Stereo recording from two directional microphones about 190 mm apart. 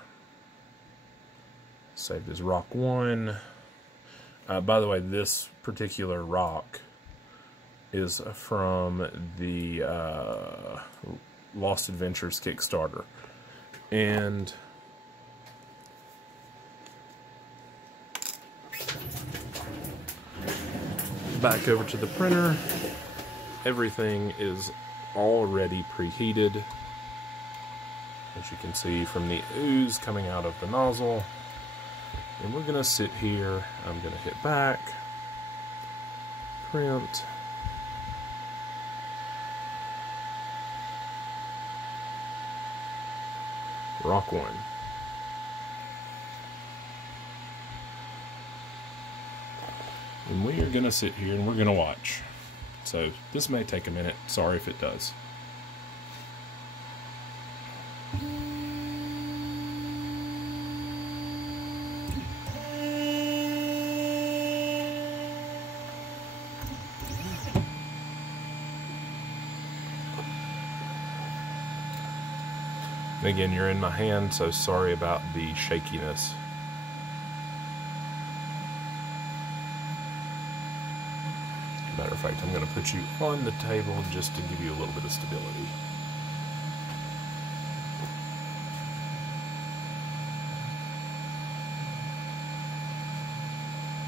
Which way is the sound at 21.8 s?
5° left (ahead or behind).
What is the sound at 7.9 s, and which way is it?
Speech, 15° left (ahead or behind).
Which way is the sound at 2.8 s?
Centre (ahead or behind).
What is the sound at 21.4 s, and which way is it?
Speech, 10° right (ahead or behind).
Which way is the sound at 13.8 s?
10° right (ahead or behind).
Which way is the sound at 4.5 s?
10° left (ahead or behind).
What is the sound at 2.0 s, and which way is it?
Speech, 15° left (ahead or behind).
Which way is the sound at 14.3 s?
25° right (ahead or behind).